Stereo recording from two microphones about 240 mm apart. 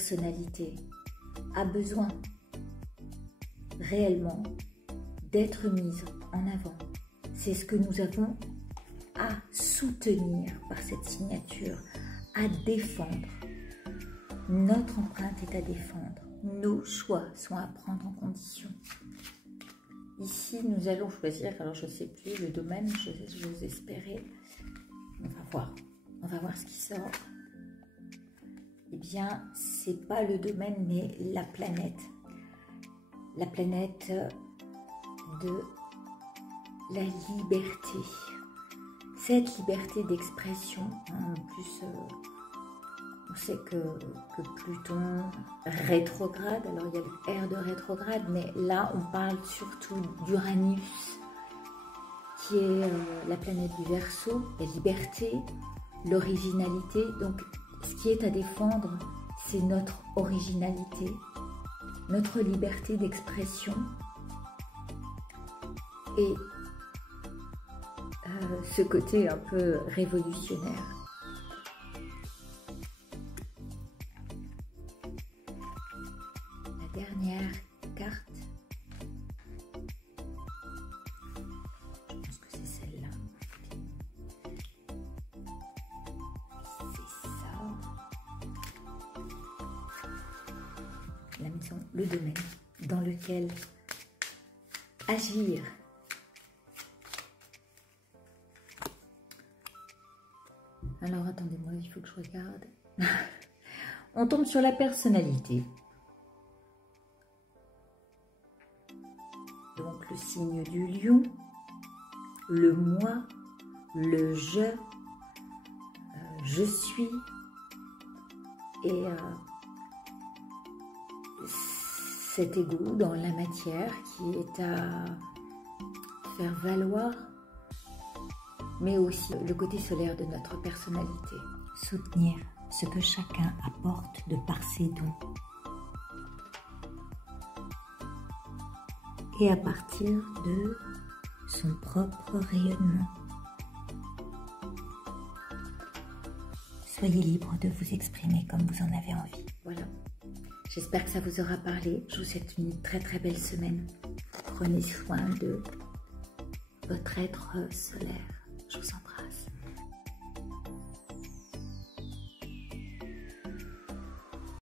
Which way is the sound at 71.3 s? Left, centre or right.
Centre.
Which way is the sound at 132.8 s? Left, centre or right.
Centre.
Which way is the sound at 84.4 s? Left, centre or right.
Centre.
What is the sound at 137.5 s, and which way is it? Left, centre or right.
Music, centre.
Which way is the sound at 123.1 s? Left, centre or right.
Centre.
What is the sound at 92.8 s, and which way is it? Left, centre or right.
Music, centre.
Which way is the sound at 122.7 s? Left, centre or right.
Centre.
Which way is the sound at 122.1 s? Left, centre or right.
Centre.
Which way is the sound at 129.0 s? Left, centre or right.
Centre.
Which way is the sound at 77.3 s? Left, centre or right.
Centre.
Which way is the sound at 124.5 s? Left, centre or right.
Centre.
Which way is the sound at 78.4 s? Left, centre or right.
Centre.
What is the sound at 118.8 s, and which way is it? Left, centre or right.
Speech, centre.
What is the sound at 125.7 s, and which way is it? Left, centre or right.
Music, centre.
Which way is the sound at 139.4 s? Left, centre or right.
Centre.